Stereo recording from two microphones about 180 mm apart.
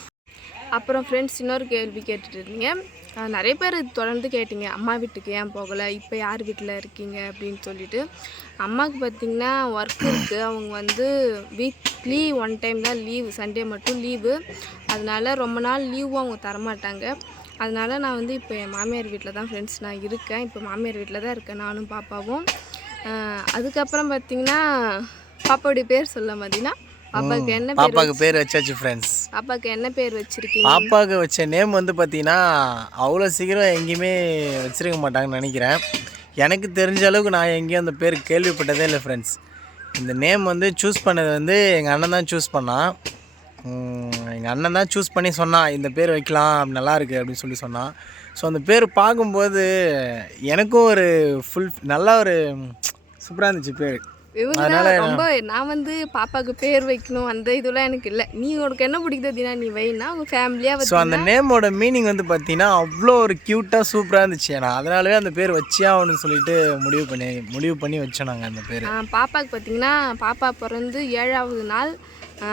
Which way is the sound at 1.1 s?
25° left (ahead or behind).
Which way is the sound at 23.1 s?
25° left (ahead or behind).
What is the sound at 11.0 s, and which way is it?
Speech, 25° left (ahead or behind).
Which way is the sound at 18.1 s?
25° left (ahead or behind).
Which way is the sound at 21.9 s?
5° left (ahead or behind).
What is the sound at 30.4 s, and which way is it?
Speech, centre (ahead or behind).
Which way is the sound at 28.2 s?
Centre (ahead or behind).